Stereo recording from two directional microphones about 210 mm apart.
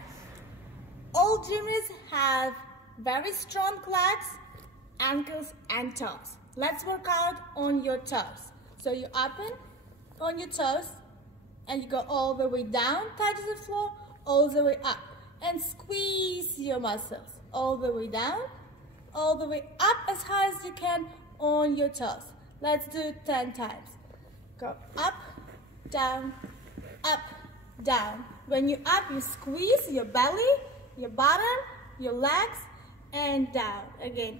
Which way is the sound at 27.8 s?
15° left (ahead or behind).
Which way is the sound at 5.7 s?
15° left (ahead or behind).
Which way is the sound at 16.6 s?
20° left (ahead or behind).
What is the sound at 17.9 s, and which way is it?
A woman's voice, 20° left (ahead or behind).